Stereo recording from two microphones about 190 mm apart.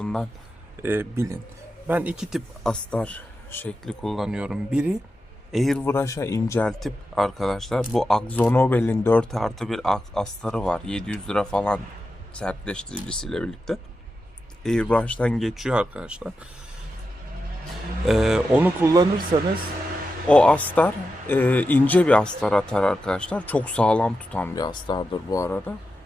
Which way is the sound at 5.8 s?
15° left (ahead or behind).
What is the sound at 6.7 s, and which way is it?
Speech, centre (ahead or behind).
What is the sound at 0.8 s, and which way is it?
A man's voice, 10° right (ahead or behind).